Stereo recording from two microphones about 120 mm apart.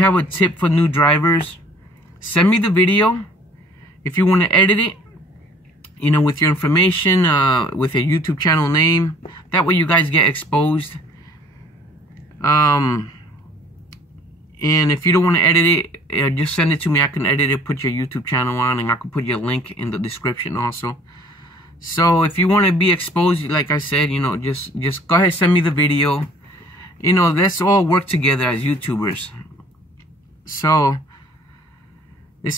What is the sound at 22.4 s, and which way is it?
Speech, 15° left (ahead or behind).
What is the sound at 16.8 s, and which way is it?
Speech, 25° left (ahead or behind).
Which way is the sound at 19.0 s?
10° left (ahead or behind).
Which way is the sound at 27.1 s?
25° left (ahead or behind).